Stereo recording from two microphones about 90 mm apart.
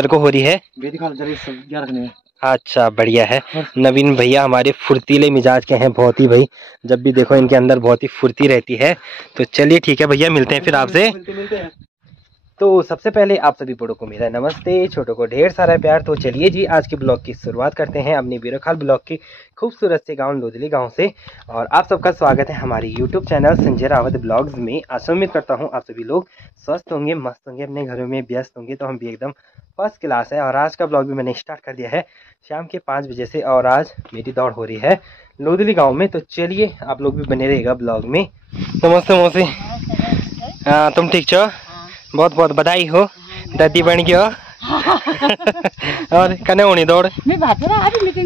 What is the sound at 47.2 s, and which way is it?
Speech, 80° left.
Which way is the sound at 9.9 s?
20° left (ahead or behind).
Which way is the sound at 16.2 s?
25° left (ahead or behind).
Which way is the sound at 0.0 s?
30° left (ahead or behind).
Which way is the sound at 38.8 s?
10° left (ahead or behind).